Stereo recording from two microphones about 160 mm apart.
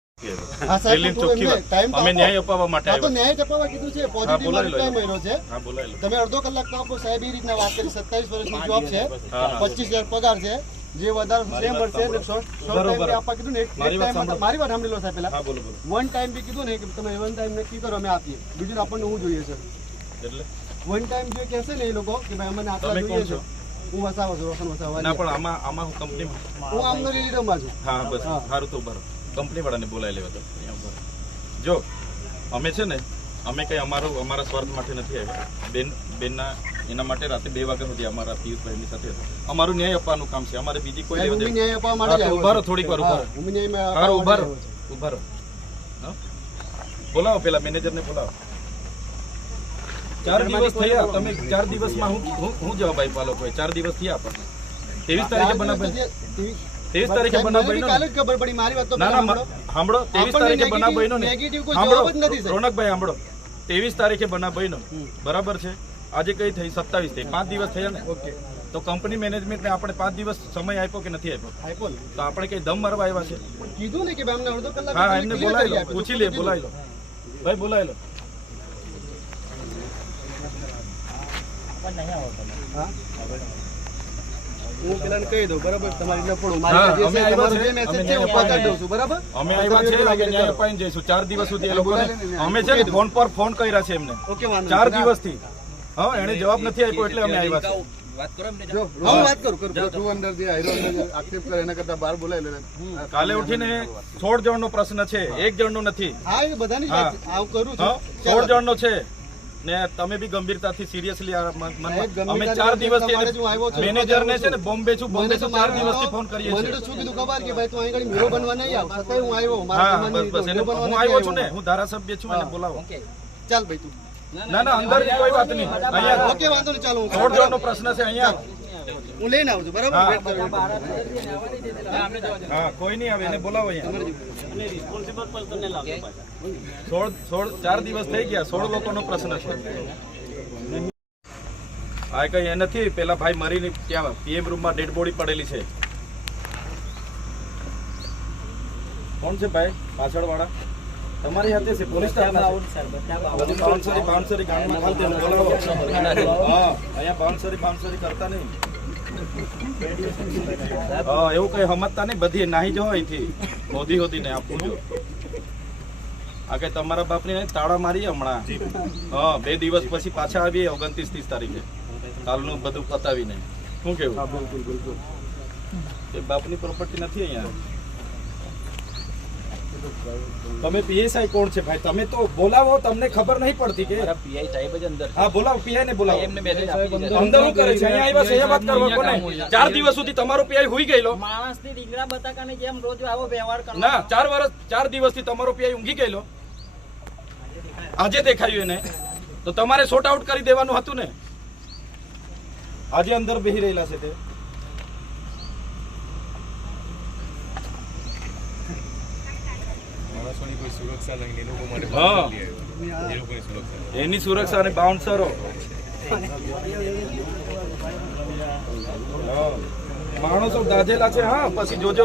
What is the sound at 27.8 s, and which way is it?
Speech, 5° left (ahead or behind).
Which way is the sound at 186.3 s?
5° right (ahead or behind).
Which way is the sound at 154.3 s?
50° left (ahead or behind).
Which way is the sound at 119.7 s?
Centre (ahead or behind).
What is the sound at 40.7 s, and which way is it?
Speech, 30° right (ahead or behind).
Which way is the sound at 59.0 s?
5° right (ahead or behind).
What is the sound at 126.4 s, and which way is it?
A man's voice, 45° right (ahead or behind).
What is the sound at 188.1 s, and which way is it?
A man's voice, 25° left (ahead or behind).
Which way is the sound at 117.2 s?
35° right (ahead or behind).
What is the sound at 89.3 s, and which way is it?
Speech, 35° left (ahead or behind).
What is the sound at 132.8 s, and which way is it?
Speech, 45° left (ahead or behind).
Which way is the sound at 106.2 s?
40° right (ahead or behind).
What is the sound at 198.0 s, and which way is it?
A man's voice, centre (ahead or behind).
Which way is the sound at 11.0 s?
25° right (ahead or behind).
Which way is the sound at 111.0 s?
Centre (ahead or behind).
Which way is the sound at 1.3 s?
50° right (ahead or behind).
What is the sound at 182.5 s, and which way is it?
Speech, 60° left (ahead or behind).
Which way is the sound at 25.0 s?
Centre (ahead or behind).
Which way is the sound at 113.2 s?
40° right (ahead or behind).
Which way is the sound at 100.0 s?
65° left (ahead or behind).